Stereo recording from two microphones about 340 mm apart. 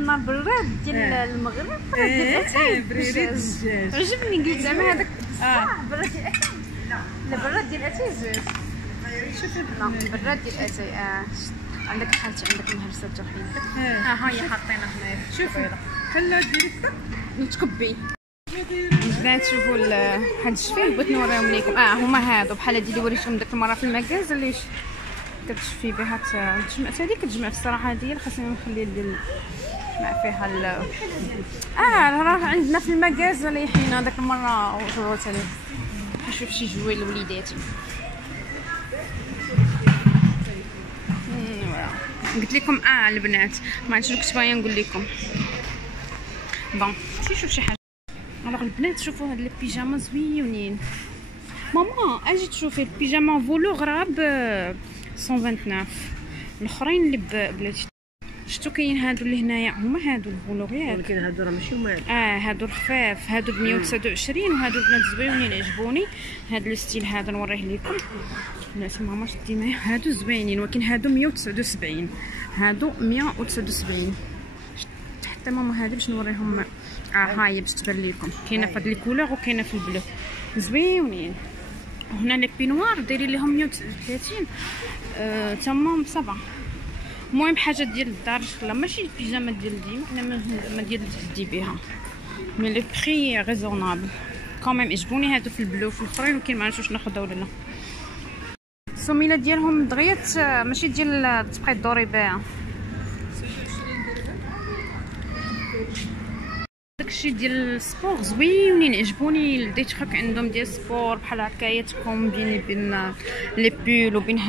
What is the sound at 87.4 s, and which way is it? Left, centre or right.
Speech, centre.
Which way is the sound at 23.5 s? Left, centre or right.
Centre.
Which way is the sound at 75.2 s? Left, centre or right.
Centre.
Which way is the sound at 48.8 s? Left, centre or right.
Centre.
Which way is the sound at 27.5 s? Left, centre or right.
Centre.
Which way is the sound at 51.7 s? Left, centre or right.
Centre.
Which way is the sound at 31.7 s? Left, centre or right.
Centre.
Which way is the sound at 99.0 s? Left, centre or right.
Centre.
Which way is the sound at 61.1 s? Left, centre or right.
Right.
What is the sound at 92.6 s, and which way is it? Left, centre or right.
Speech, centre.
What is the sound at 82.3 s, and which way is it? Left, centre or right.
Speech, centre.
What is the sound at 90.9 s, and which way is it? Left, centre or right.
Speech, centre.